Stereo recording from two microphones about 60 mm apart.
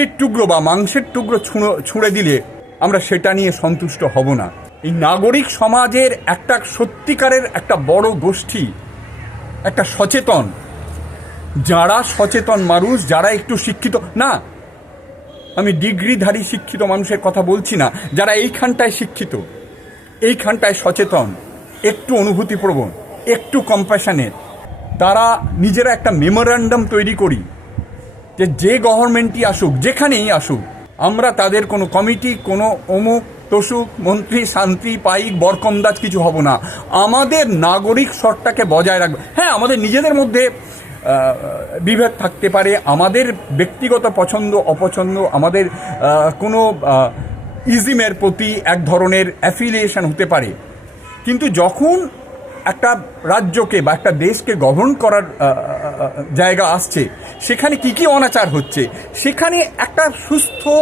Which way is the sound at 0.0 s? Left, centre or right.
Left.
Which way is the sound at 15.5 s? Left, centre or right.
Left.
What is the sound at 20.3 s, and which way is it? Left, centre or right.
A man's voice, left.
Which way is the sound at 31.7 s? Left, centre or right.
Left.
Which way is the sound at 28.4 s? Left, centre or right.
Left.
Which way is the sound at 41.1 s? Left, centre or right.
Left.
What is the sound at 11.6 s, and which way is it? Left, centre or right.
Speech, left.